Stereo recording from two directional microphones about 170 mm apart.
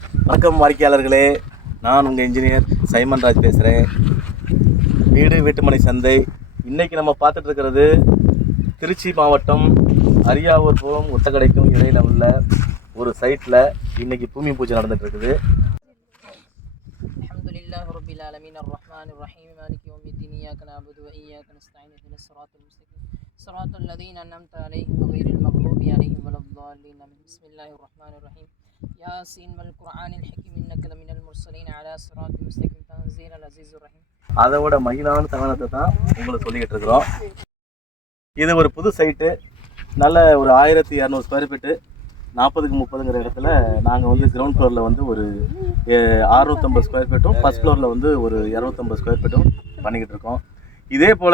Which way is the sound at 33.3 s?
20° right (ahead or behind).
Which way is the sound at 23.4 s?
30° right (ahead or behind).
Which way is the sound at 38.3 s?
15° left (ahead or behind).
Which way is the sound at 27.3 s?
30° right (ahead or behind).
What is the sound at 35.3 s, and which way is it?
Speech, 5° right (ahead or behind).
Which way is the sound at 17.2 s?
10° right (ahead or behind).